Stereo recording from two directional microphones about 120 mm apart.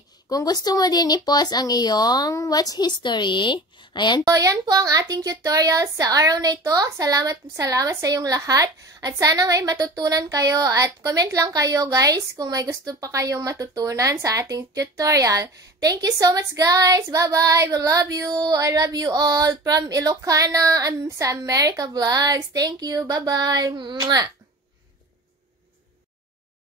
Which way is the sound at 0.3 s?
30° left (ahead or behind).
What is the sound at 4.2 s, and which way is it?
Speech, 30° right (ahead or behind).